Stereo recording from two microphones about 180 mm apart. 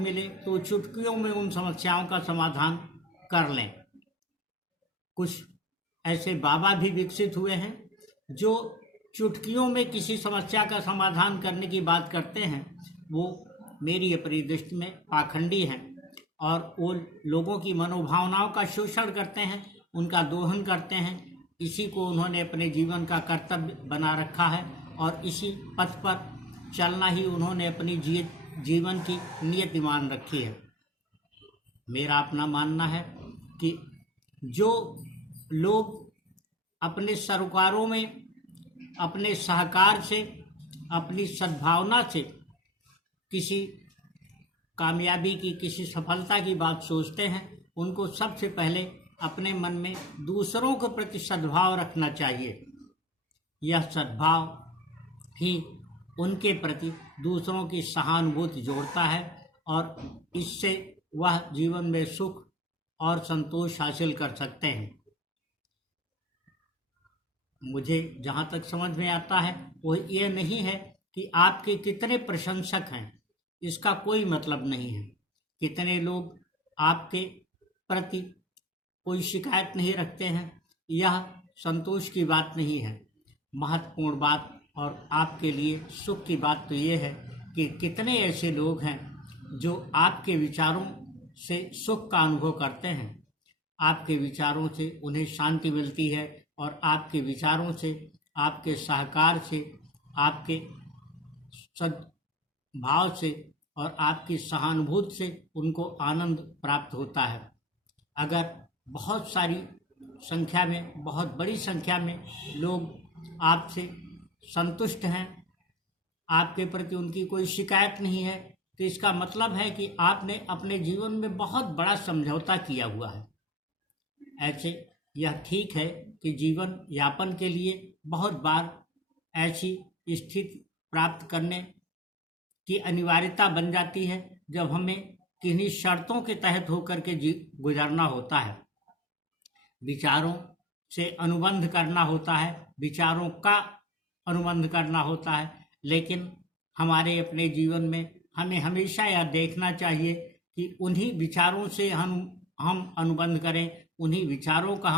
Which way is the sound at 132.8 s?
20° left (ahead or behind).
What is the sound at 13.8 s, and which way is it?
Speech, 25° left (ahead or behind).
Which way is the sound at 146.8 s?
25° left (ahead or behind).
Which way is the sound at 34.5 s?
25° left (ahead or behind).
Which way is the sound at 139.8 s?
25° left (ahead or behind).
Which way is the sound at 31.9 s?
25° left (ahead or behind).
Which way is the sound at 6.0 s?
25° left (ahead or behind).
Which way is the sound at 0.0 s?
25° left (ahead or behind).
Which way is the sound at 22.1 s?
25° left (ahead or behind).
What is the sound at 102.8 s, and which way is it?
Speech, 25° left (ahead or behind).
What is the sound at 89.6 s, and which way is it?
Speech, 25° left (ahead or behind).